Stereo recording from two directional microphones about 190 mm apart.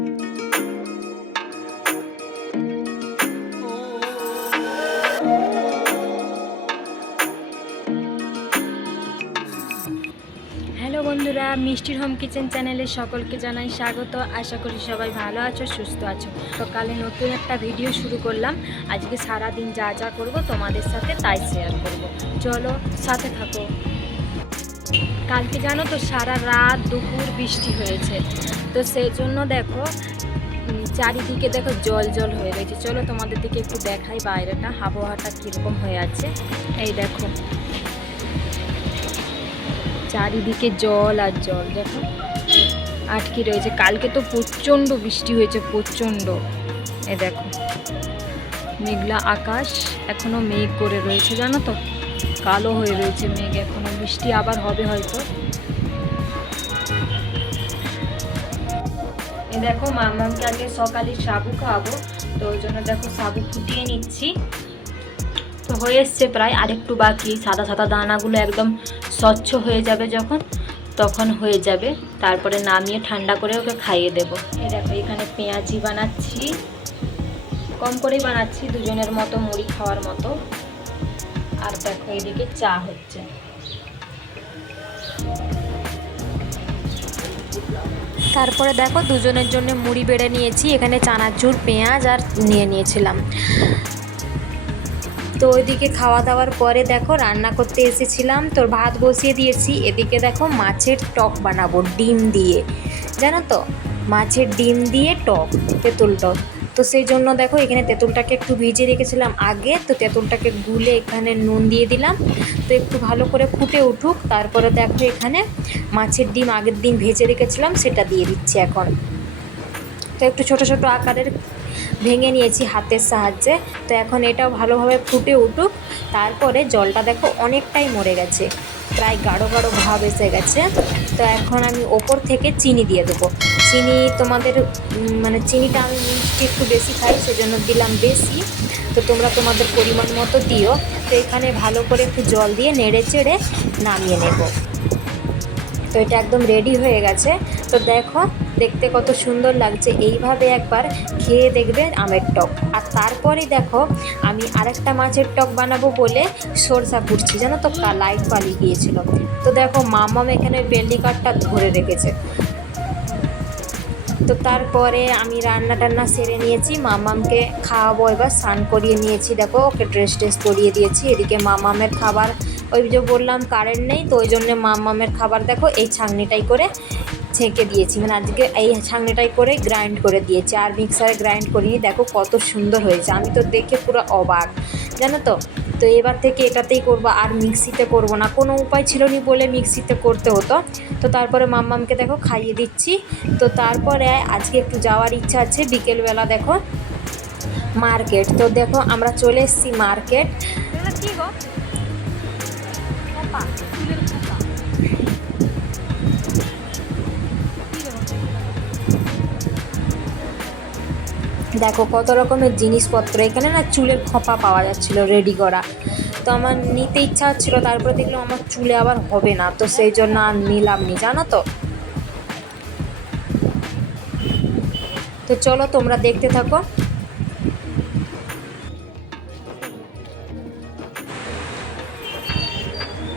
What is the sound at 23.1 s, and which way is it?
A woman's voice, centre (ahead or behind).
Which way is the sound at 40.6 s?
5° left (ahead or behind).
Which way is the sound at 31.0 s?
15° right (ahead or behind).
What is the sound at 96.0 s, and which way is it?
A woman's voice, 30° right (ahead or behind).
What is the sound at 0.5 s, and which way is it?
Music, centre (ahead or behind).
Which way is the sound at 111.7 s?
30° right (ahead or behind).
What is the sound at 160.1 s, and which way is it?
A woman's voice, 25° right (ahead or behind).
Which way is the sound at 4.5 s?
Centre (ahead or behind).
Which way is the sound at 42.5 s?
Centre (ahead or behind).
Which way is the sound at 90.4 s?
35° right (ahead or behind).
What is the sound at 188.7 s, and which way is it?
A woman's voice, 25° right (ahead or behind).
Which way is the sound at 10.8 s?
Centre (ahead or behind).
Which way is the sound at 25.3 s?
Centre (ahead or behind).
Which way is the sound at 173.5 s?
25° right (ahead or behind).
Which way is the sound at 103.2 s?
30° right (ahead or behind).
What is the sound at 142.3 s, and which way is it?
A woman's voice, 20° right (ahead or behind).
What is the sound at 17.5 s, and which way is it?
A woman's voice, centre (ahead or behind).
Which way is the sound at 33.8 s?
10° right (ahead or behind).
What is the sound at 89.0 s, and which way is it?
A woman's voice, 40° right (ahead or behind).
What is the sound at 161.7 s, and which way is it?
Speech, 15° left (ahead or behind).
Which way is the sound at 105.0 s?
30° right (ahead or behind).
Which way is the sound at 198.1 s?
25° right (ahead or behind).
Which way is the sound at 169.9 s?
25° right (ahead or behind).